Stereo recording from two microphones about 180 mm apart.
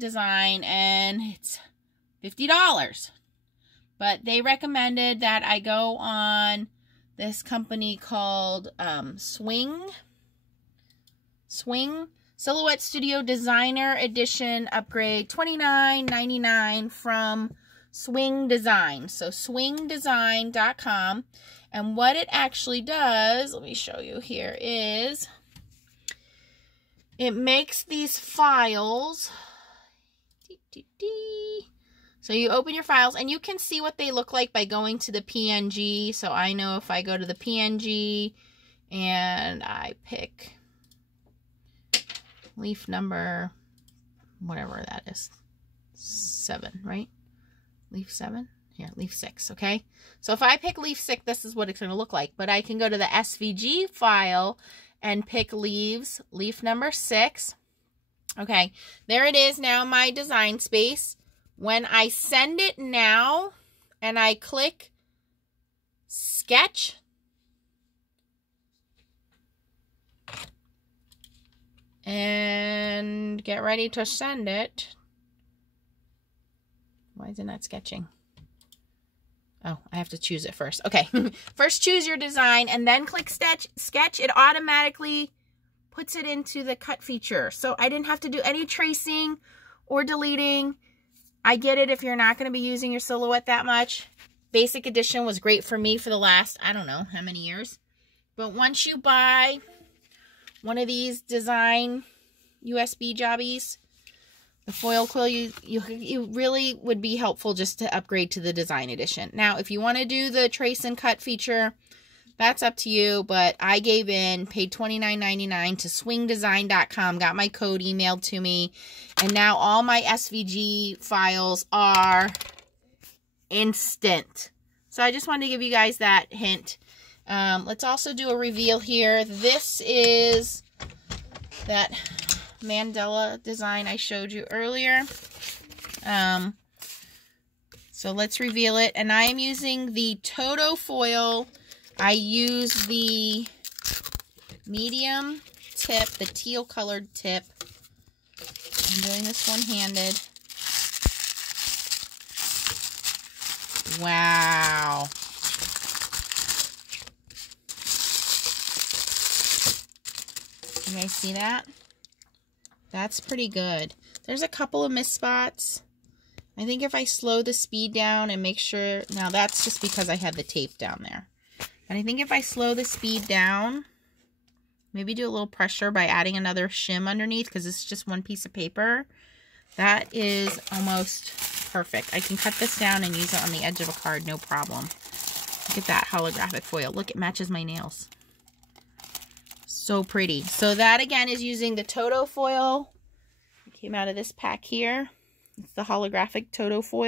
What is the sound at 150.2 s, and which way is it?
Tearing, 15° left (ahead or behind).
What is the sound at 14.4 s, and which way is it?
A woman's voice, 15° left (ahead or behind).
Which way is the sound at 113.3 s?
Centre (ahead or behind).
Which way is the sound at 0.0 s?
15° right (ahead or behind).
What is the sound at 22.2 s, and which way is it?
Speech, centre (ahead or behind).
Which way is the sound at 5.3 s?
10° right (ahead or behind).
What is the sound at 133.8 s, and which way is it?
Speech, 5° left (ahead or behind).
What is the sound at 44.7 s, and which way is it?
A woman's voice, 5° right (ahead or behind).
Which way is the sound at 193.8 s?
10° left (ahead or behind).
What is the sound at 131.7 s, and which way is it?
Speech, 35° right (ahead or behind).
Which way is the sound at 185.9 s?
Centre (ahead or behind).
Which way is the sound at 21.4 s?
Centre (ahead or behind).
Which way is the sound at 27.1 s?
5° right (ahead or behind).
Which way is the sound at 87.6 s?
20° left (ahead or behind).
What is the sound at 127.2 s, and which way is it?
Speech, 30° right (ahead or behind).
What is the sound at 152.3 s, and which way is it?
Crushing, centre (ahead or behind).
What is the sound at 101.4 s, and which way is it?
Speech, 5° right (ahead or behind).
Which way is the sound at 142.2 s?
30° right (ahead or behind).